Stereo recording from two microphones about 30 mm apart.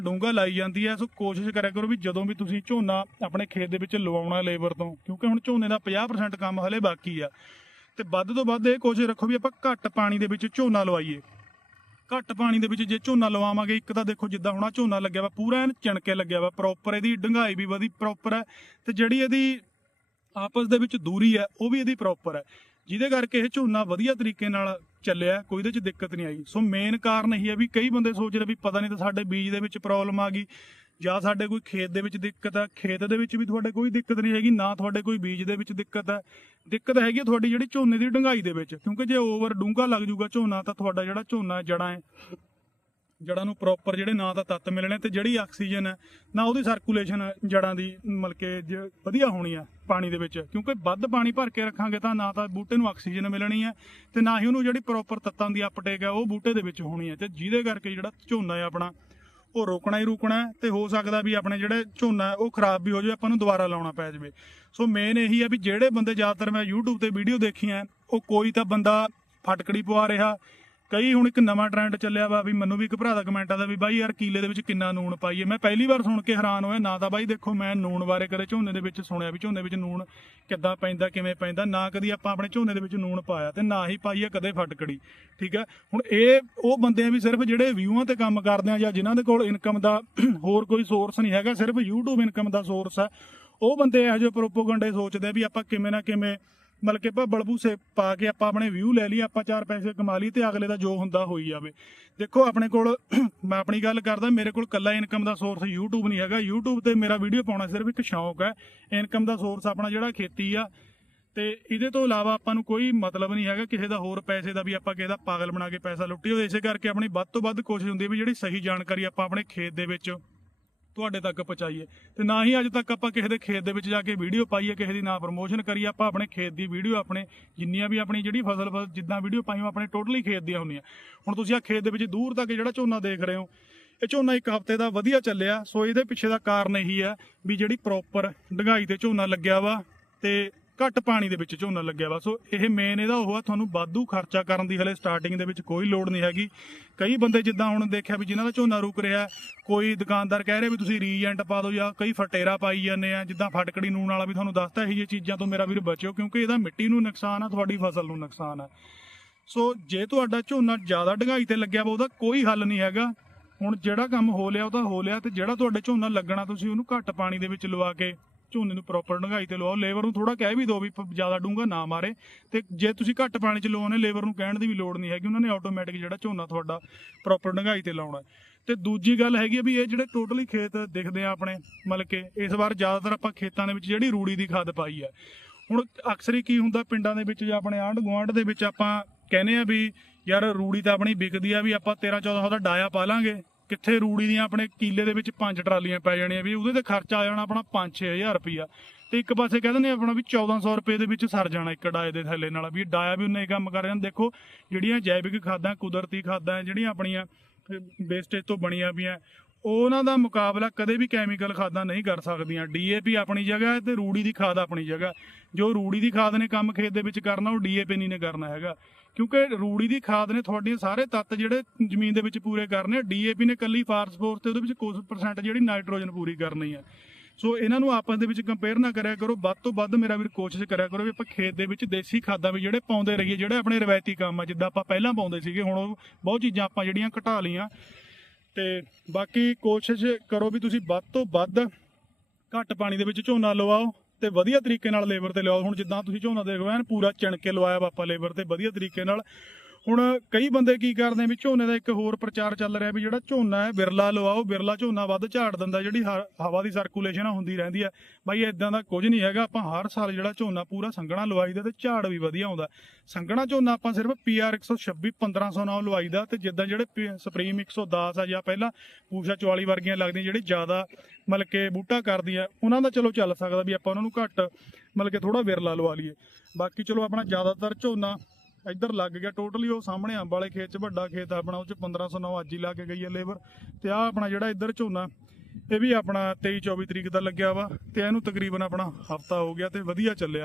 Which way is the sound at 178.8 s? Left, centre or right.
Left.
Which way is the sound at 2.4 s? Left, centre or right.
Left.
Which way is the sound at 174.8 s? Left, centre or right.
Left.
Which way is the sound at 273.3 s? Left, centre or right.
Left.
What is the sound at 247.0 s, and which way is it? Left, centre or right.
A man's voice, centre.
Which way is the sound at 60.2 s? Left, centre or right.
Centre.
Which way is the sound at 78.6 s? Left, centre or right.
Left.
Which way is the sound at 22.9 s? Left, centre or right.
Centre.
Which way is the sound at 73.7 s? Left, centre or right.
Left.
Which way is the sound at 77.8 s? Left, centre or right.
Left.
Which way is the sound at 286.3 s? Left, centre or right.
Left.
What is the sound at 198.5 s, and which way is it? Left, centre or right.
Speech, left.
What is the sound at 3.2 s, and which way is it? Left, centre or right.
Speech, left.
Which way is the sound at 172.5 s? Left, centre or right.
Left.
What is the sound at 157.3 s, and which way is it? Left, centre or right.
Speech, left.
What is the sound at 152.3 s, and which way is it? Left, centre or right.
Speech, centre.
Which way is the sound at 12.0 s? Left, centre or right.
Centre.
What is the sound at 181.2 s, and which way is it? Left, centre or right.
Speech, left.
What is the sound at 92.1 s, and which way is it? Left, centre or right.
Speech, left.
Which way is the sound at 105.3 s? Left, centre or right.
Left.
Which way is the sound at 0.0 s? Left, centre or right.
Centre.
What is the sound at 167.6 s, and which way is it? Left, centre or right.
Speech, left.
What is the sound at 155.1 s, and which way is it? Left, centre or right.
Speech, left.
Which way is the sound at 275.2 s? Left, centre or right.
Left.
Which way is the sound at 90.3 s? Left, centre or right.
Left.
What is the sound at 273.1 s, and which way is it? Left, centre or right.
Speech, left.